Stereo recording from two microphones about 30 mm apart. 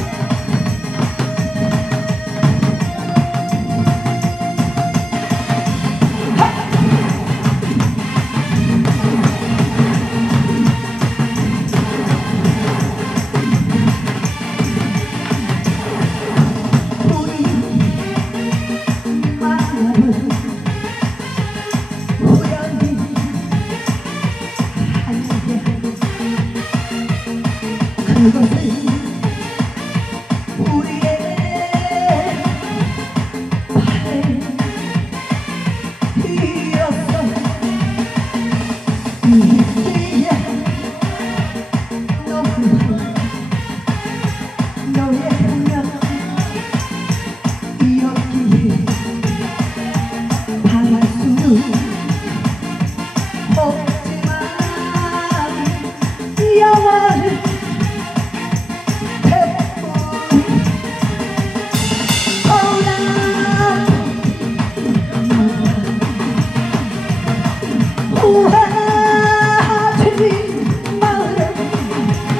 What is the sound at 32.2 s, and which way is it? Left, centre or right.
Music, centre.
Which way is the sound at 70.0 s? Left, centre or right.
Centre.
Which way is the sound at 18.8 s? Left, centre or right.
Centre.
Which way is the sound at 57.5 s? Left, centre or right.
Centre.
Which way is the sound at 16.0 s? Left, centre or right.
Centre.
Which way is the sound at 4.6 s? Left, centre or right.
Centre.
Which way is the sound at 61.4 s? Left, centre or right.
Centre.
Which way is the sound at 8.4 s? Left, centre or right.
Centre.